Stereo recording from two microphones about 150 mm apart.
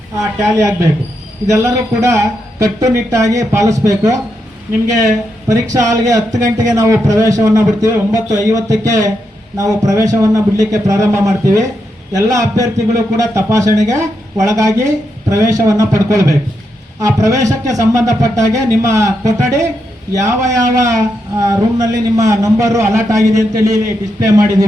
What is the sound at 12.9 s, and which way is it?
Speech, 20° right (ahead or behind).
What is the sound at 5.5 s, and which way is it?
Speech, 20° right (ahead or behind).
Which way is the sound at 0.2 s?
20° right (ahead or behind).